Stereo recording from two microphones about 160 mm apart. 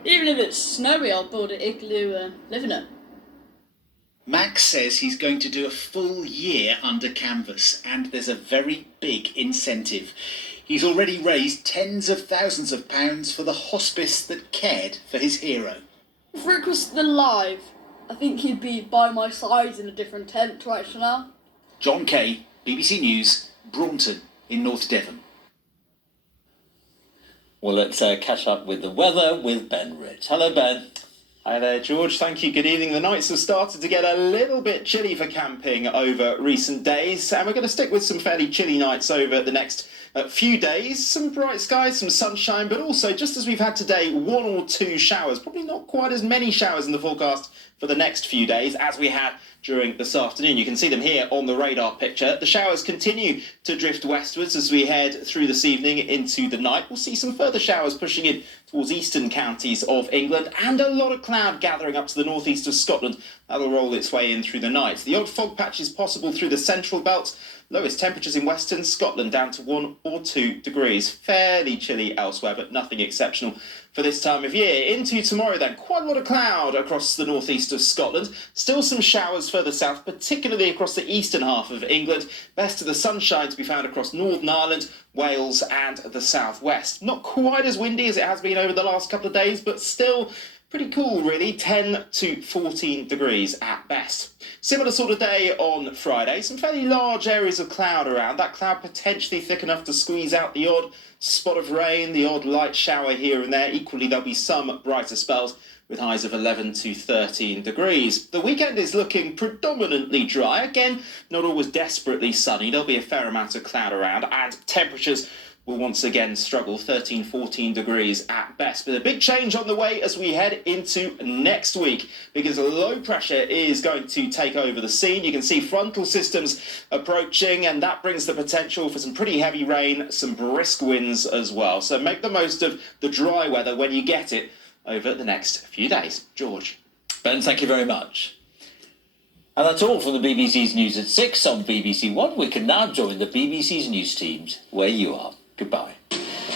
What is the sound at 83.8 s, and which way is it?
Speech, 35° left (ahead or behind).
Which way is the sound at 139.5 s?
40° left (ahead or behind).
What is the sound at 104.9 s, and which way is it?
Speech, 30° left (ahead or behind).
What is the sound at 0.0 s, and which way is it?
Speech, 40° left (ahead or behind).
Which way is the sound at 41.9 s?
30° left (ahead or behind).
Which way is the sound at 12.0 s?
45° left (ahead or behind).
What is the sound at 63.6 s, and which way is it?
Speech, 30° left (ahead or behind).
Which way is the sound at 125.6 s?
35° left (ahead or behind).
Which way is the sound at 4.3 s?
35° left (ahead or behind).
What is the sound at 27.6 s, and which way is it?
Speech, 35° left (ahead or behind).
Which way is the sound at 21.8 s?
30° left (ahead or behind).